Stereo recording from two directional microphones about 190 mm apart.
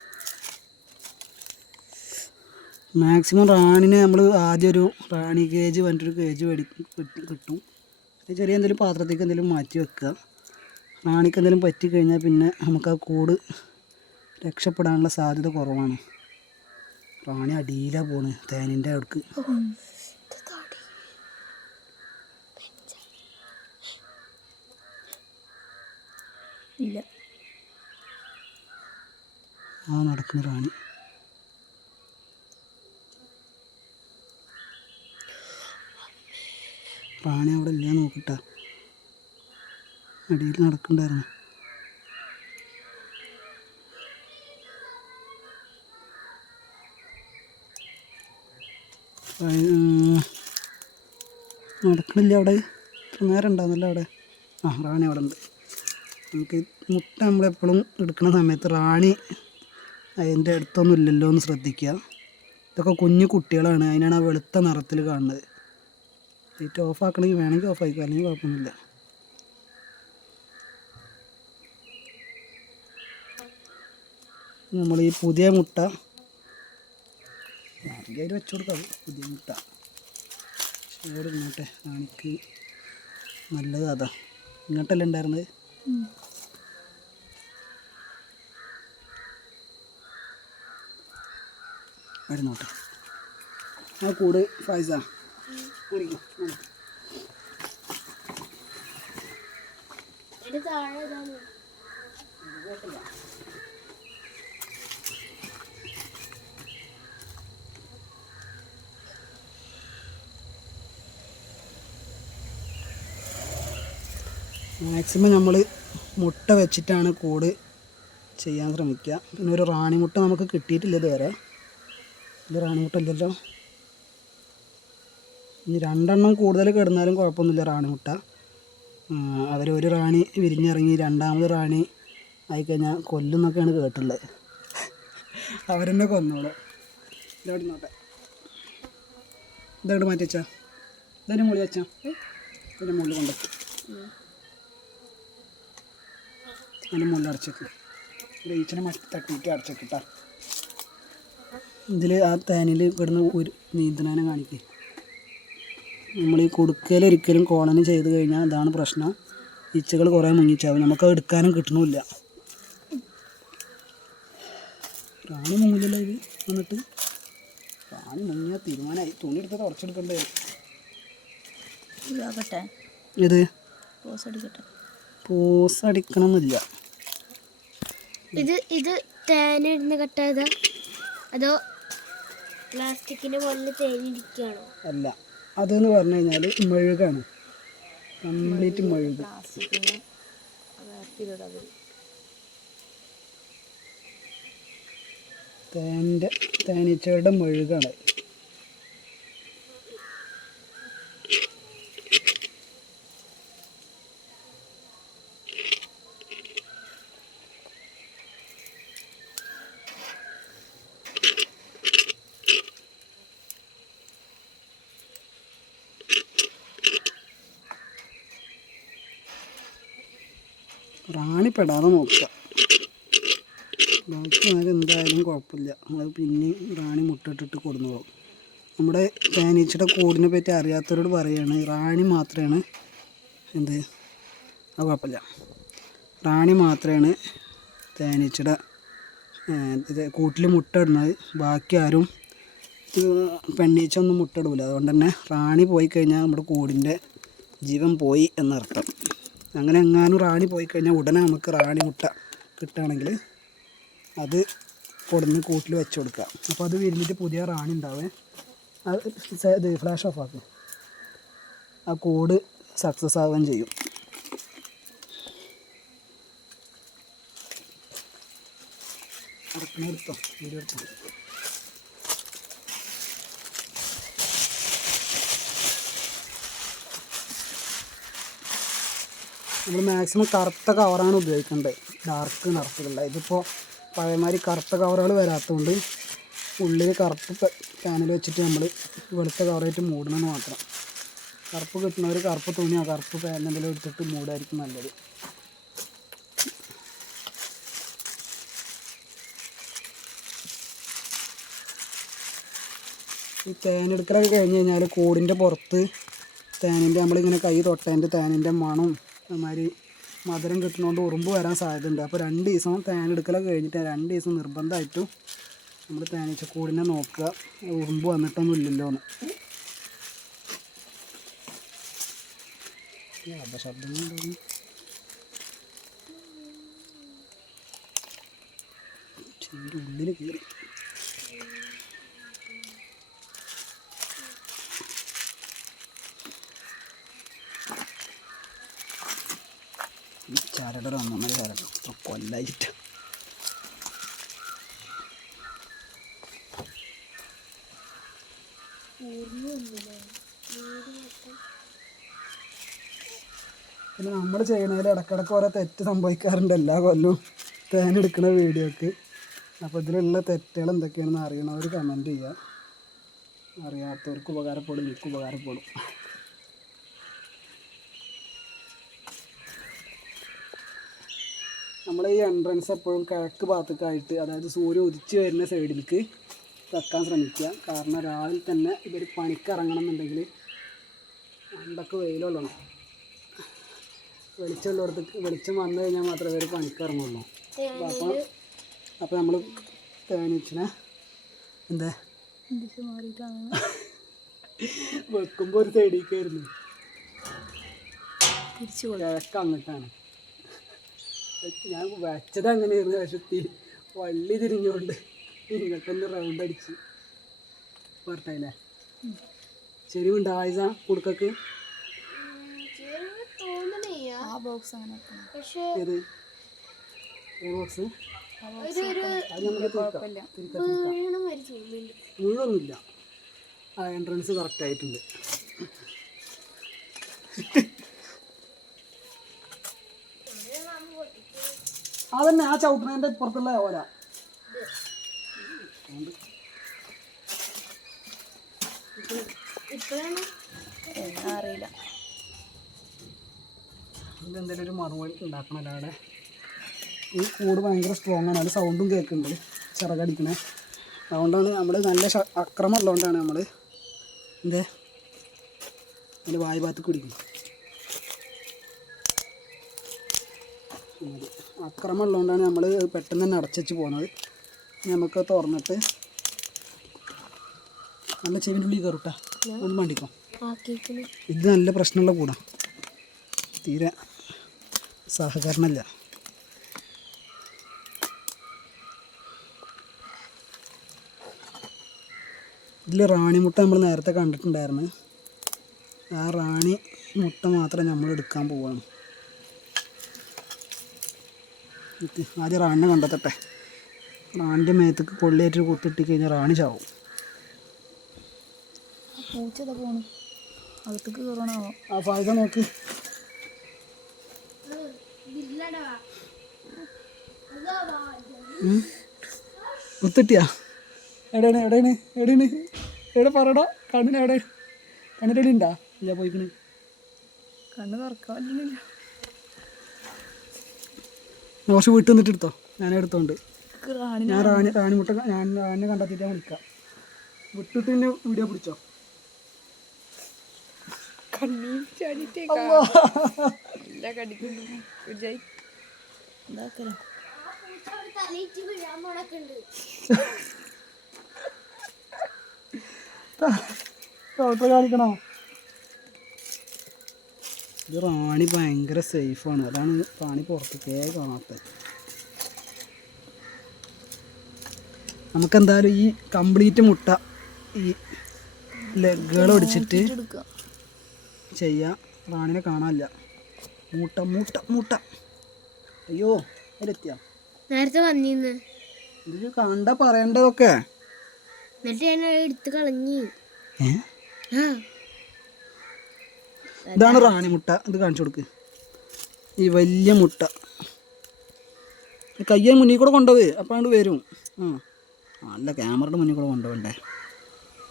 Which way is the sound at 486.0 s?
35° left (ahead or behind).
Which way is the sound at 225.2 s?
50° left (ahead or behind).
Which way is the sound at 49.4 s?
50° left (ahead or behind).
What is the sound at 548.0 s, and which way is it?
Speech, 55° left (ahead or behind).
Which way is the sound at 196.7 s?
40° left (ahead or behind).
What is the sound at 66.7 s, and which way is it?
Speech, 55° left (ahead or behind).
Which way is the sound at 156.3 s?
25° left (ahead or behind).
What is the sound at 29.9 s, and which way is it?
Speech, 55° left (ahead or behind).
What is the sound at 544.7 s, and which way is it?
Speech, 15° left (ahead or behind).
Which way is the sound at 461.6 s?
25° left (ahead or behind).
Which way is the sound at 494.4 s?
60° left (ahead or behind).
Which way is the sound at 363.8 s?
30° left (ahead or behind).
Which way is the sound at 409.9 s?
15° left (ahead or behind).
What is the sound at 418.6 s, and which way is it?
Speech, 20° left (ahead or behind).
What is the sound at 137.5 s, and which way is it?
Speech, 45° left (ahead or behind).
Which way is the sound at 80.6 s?
20° right (ahead or behind).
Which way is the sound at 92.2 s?
55° left (ahead or behind).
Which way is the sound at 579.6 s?
60° left (ahead or behind).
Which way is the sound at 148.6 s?
45° left (ahead or behind).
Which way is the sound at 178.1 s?
55° right (ahead or behind).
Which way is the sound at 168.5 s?
45° left (ahead or behind).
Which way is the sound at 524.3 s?
65° left (ahead or behind).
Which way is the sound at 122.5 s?
30° left (ahead or behind).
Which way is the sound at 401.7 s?
10° left (ahead or behind).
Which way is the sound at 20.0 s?
15° right (ahead or behind).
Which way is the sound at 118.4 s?
40° left (ahead or behind).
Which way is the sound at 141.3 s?
50° left (ahead or behind).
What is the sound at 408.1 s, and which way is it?
Speech, 15° left (ahead or behind).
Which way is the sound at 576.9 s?
60° left (ahead or behind).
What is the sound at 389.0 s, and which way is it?
Speech, 30° left (ahead or behind).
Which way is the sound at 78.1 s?
60° left (ahead or behind).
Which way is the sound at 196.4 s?
20° left (ahead or behind).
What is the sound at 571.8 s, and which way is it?
Speech, 55° right (ahead or behind).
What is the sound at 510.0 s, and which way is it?
Speech, 60° left (ahead or behind).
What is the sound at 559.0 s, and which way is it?
Speech, 70° left (ahead or behind).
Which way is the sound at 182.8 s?
35° right (ahead or behind).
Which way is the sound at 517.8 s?
10° right (ahead or behind).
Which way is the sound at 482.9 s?
40° left (ahead or behind).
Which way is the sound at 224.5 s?
55° left (ahead or behind).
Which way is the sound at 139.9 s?
55° left (ahead or behind).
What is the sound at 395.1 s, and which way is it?
Speech, 20° left (ahead or behind).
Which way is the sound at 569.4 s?
55° left (ahead or behind).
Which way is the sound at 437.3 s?
15° right (ahead or behind).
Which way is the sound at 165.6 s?
35° left (ahead or behind).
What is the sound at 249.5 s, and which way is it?
Speech, 55° left (ahead or behind).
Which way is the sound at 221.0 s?
50° left (ahead or behind).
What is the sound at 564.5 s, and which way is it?
Speech, 65° left (ahead or behind).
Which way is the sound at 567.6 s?
60° right (ahead or behind).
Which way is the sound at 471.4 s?
45° left (ahead or behind).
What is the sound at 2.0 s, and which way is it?
Wheeze, 45° right (ahead or behind).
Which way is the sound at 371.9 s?
20° left (ahead or behind).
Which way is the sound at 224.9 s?
30° left (ahead or behind).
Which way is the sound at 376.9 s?
35° left (ahead or behind).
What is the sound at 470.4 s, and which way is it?
Speech, 25° left (ahead or behind).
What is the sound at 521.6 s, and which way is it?
Speech, 45° left (ahead or behind).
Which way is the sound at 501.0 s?
15° right (ahead or behind).